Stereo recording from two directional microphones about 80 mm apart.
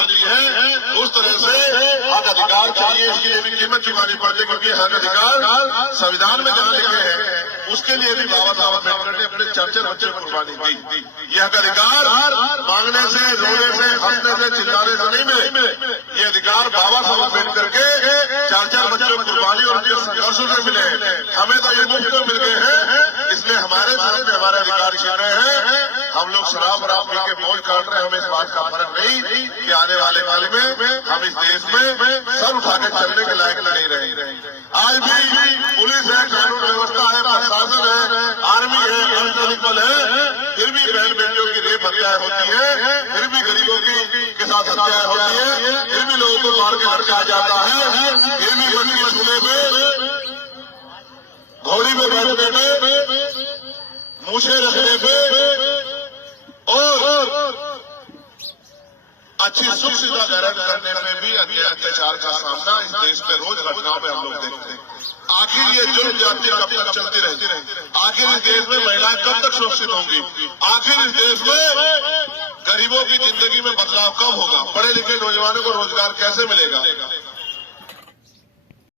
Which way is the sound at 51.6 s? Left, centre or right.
Left.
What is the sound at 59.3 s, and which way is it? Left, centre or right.
A man's voice, left.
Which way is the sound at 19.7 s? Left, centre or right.
Left.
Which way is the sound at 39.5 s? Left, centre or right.
Left.